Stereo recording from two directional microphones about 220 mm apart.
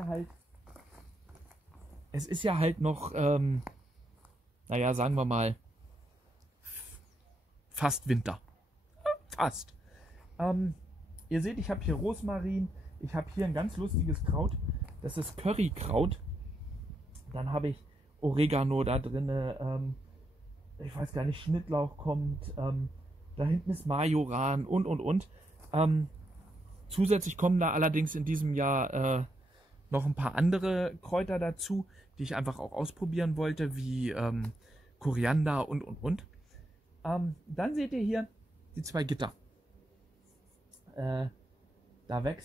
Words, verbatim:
halt, es ist ja halt noch, ähm, naja, sagen wir mal, fast Winter. Fast. Ähm, ihr seht, ich habe hier Rosmarin, ich habe hier ein ganz lustiges Kraut, das ist Currykraut. Dann habe ich Oregano da drin, ähm, ich weiß gar nicht, Schnittlauch kommt, ähm, da hinten ist Majoran und und und. Ähm, zusätzlich kommen da allerdings in diesem Jahr äh, noch ein paar andere Kräuter dazu, die ich einfach auch ausprobieren wollte, wie ähm, Koriander und und und. Ähm, dann seht ihr hier die zwei Gitter. Äh, da wächst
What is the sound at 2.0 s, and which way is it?
Speech, 15° right (ahead or behind).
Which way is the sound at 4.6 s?
30° right (ahead or behind).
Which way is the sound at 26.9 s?
30° right (ahead or behind).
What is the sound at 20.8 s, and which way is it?
Speech, 20° right (ahead or behind).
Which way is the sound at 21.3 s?
20° right (ahead or behind).